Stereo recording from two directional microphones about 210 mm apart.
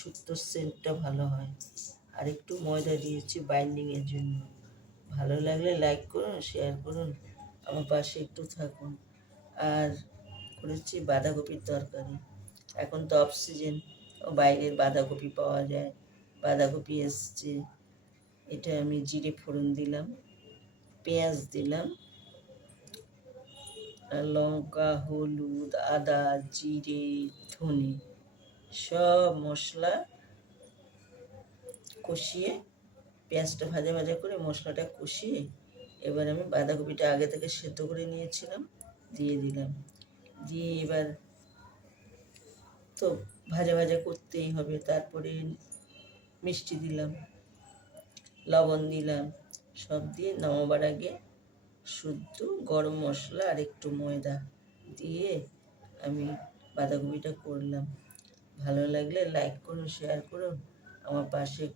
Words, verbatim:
শুক্তোর সেন্টটা ভালো হয়। আর একটু ময়দা দিয়েছি বাইন্ডিংয়ের জন্য। ভালো লাগলে লাইক করুন, শেয়ার করুন, আমার পাশে একটু থাকুন। আর করেছি বাঁধাকপির তরকারি। এখন তো অফ সিজন, বাইরের বাঁধাকপি পাওয়া যায়, বাঁধাকপি এসছে। এটা আমি জিরে ফোড়ন দিলাম, পেঁয়াজ দিলাম, লঙ্কা, হলুদ, আদা, জিরে, ধনে সব মশলা কষিয়ে, পেঁয়াজটা ভাজা ভাজা করে মশলাটা কষিয়ে এবার আমি বাঁধাকপিটা আগে থেকে সেদ্ধ করে নিয়েছিলাম দিয়ে দিলাম। দিয়ে এবার তো ভাজা ভাজা করতেই হবে। তারপরে মিষ্টি দিলাম, লবণ দিলাম, সব দিয়ে নামাবার আগে শুদ্ধ গরম মশলা আর একটু ময়দা দিয়ে আমি বাঁধাকপিটা করলাম। ভালো লাগলে লাইক করুন, শেয়ার করুন, আমার পাশে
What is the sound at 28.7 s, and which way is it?
Speech, 55° right (ahead or behind).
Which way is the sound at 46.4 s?
55° right (ahead or behind).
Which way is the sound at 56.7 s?
55° right (ahead or behind).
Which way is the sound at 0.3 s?
50° right (ahead or behind).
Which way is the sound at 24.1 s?
55° right (ahead or behind).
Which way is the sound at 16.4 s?
55° right (ahead or behind).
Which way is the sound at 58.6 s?
55° right (ahead or behind).